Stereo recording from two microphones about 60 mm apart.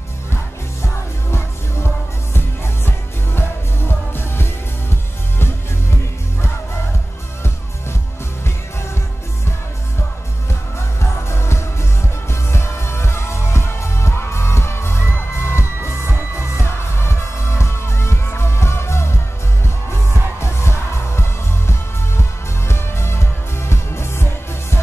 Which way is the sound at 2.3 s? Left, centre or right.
Left.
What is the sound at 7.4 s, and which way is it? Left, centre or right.
Music, left.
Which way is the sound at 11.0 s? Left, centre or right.
Left.